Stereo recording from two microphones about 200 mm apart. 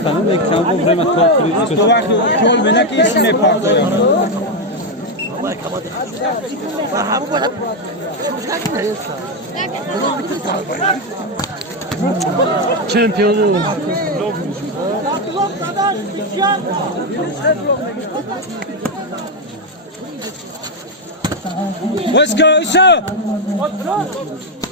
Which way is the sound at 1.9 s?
60° left (ahead or behind).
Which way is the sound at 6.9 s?
15° right (ahead or behind).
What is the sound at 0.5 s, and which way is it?
Speech, 30° left (ahead or behind).